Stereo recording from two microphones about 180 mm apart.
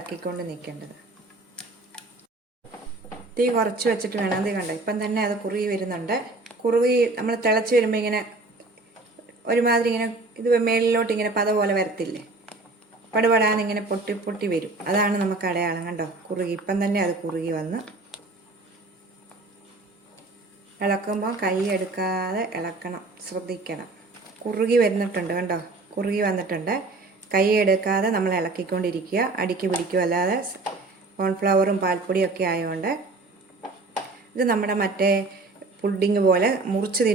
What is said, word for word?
ആക്കിക്കൊണ്ട് നിൽക്കേണ്ടത്. തീ കുറച്ച് വെച്ചിട്ട് വേണം. അത് കണ്ട ഇപ്പം തന്നെ അത് കുറുകി വരുന്നുണ്ട്. കുറുകി നമ്മൾ തിളച്ച് വരുമ്പോൾ ഇങ്ങനെ ഒരുമാതിരി ഇങ്ങനെ ഇത് മേളിലോട്ട് ഇങ്ങനെ പത പോലെ വരത്തില്ലേ, പടുപടാൻ ഇങ്ങനെ പൊട്ടി പൊട്ടി വരും. അതാണ് നമുക്ക് അടയാളം. കണ്ടോ കുറുകി, ഇപ്പം തന്നെ അത് കുറുകി വന്ന്. ഇളക്കുമ്പോൾ കൈ എടുക്കാതെ ഇളക്കണം, ശ്രദ്ധിക്കണം. കുറുകി വരുന്നിട്ടുണ്ട് കണ്ടോ, കുറുകി വന്നിട്ടുണ്ട്. കൈ എടുക്കാതെ നമ്മൾ ഇളക്കിക്കൊണ്ടിരിക്കുക, അടിക്ക് പിടിക്കുക. അല്ലാതെ കോൺഫ്ലവറും പാൽപ്പൊടിയും ഒക്കെ ആയതുകൊണ്ട് ഇത് നമ്മുടെ മറ്റേ പുഡിങ് പോലെ മുറിച്ച്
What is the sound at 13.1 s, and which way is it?
Speech, 60° right (ahead or behind).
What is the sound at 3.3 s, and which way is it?
Speech, 55° right (ahead or behind).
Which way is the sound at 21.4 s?
60° right (ahead or behind).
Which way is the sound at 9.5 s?
60° right (ahead or behind).